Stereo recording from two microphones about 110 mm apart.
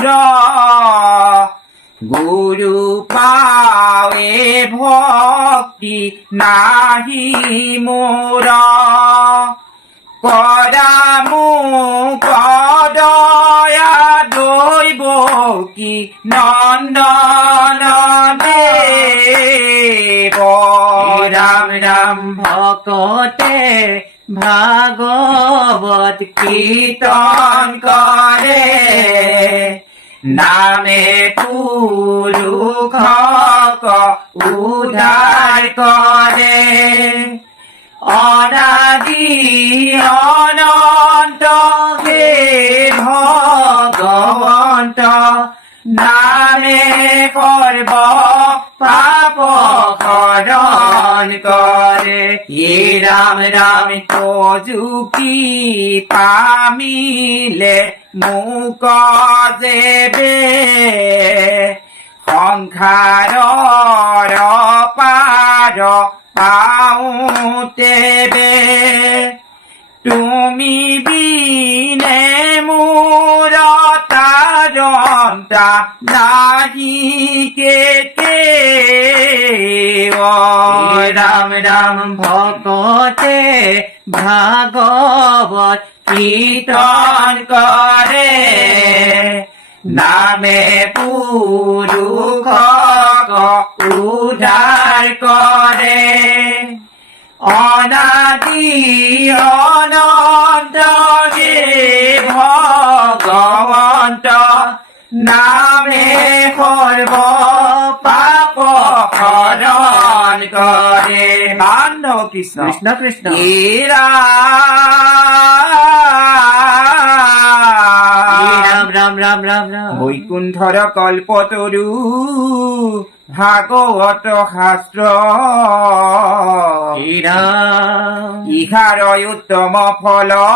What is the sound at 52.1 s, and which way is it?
Mantra, 35° right (ahead or behind).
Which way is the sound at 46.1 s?
15° left (ahead or behind).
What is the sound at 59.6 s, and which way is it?
Mantra, 30° left (ahead or behind).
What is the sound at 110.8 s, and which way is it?
Mantra, 45° right (ahead or behind).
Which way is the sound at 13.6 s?
20° left (ahead or behind).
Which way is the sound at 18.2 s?
25° left (ahead or behind).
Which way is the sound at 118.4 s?
35° right (ahead or behind).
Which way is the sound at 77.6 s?
20° left (ahead or behind).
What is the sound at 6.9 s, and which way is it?
Mantra, 15° left (ahead or behind).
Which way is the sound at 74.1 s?
25° left (ahead or behind).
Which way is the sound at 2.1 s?
30° left (ahead or behind).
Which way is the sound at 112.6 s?
40° right (ahead or behind).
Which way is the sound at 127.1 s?
35° right (ahead or behind).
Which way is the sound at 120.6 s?
25° left (ahead or behind).